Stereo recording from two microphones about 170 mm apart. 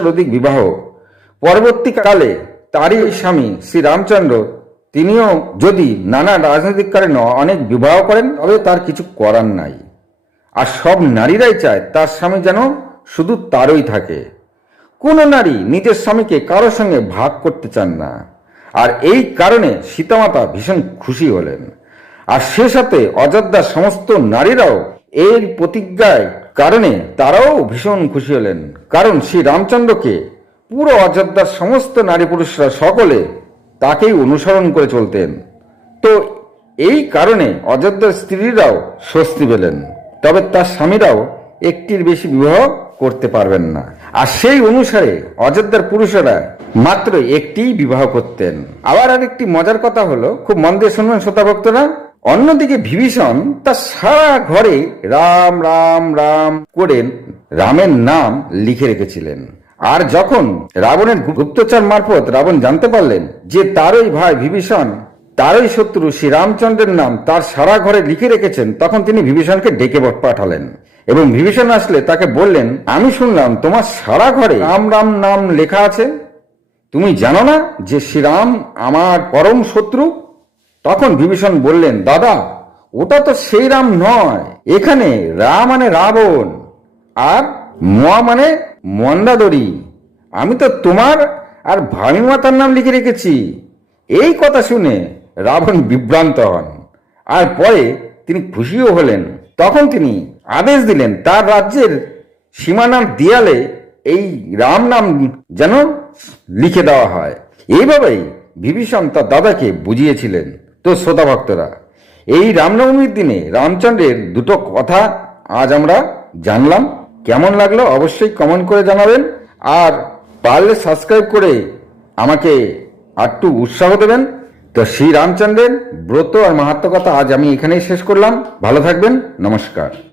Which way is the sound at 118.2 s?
10° right (ahead or behind).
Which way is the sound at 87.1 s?
15° right (ahead or behind).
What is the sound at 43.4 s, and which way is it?
A man's voice, centre (ahead or behind).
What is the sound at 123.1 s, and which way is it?
A man's voice, 10° right (ahead or behind).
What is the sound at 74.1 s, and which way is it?
Speech, centre (ahead or behind).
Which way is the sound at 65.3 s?
10° right (ahead or behind).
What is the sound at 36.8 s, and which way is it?
A man's voice, centre (ahead or behind).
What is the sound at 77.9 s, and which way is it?
A man's voice, 20° right (ahead or behind).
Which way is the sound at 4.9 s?
15° right (ahead or behind).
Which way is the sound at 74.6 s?
10° right (ahead or behind).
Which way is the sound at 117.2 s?
10° left (ahead or behind).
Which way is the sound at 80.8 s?
10° right (ahead or behind).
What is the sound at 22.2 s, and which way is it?
A man's voice, 5° right (ahead or behind).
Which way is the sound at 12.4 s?
15° right (ahead or behind).